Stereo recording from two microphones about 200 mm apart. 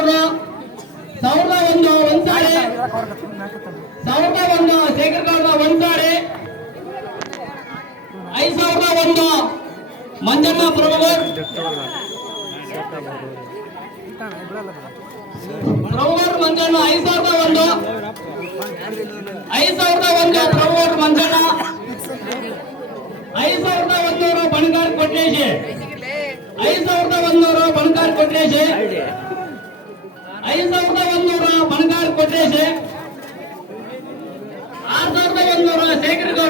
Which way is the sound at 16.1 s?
30° left (ahead or behind).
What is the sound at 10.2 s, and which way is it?
A man's voice, 30° left (ahead or behind).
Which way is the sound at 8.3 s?
30° left (ahead or behind).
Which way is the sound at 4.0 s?
45° left (ahead or behind).